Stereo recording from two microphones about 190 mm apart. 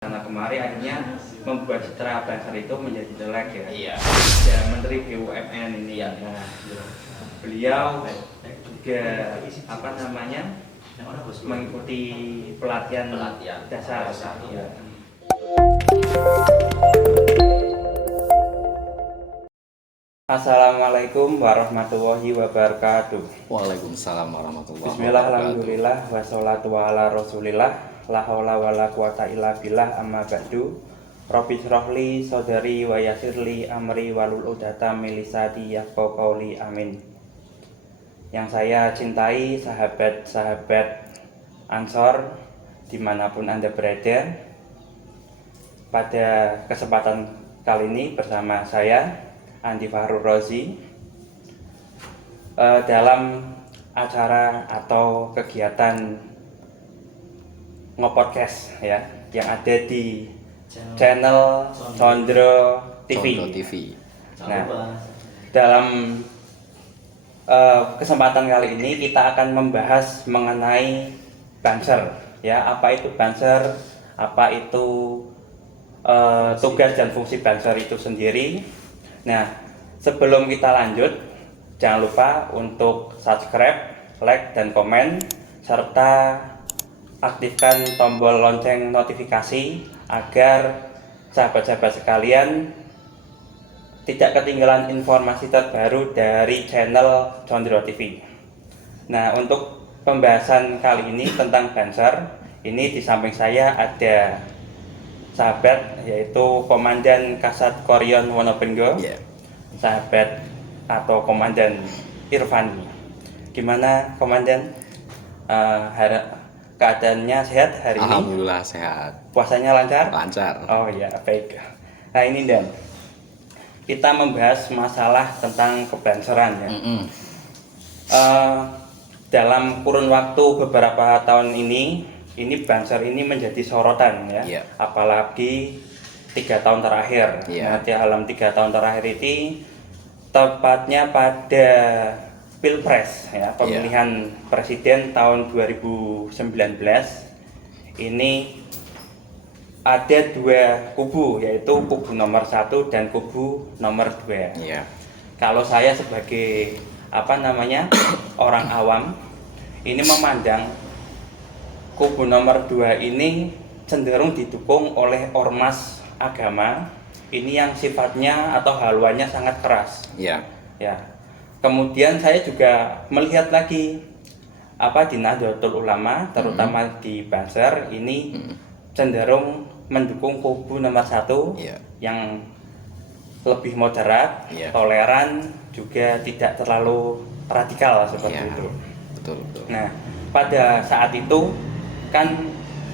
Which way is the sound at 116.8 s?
55° right (ahead or behind).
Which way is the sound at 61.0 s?
55° right (ahead or behind).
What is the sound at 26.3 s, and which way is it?
Speech, 50° right (ahead or behind).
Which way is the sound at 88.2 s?
50° right (ahead or behind).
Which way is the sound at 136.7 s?
50° right (ahead or behind).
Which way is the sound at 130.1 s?
50° right (ahead or behind).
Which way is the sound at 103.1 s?
55° right (ahead or behind).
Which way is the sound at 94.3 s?
55° right (ahead or behind).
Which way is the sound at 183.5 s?
50° right (ahead or behind).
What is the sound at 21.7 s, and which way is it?
Speech, 50° right (ahead or behind).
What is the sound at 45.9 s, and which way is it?
Speech, 50° right (ahead or behind).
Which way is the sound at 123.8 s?
50° right (ahead or behind).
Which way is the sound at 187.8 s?
55° right (ahead or behind).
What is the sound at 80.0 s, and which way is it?
Speech, 55° right (ahead or behind).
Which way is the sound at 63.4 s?
50° left (ahead or behind).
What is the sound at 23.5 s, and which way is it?
Speech, 50° left (ahead or behind).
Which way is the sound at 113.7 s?
55° right (ahead or behind).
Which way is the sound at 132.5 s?
50° right (ahead or behind).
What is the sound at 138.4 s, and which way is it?
Speech, 50° right (ahead or behind).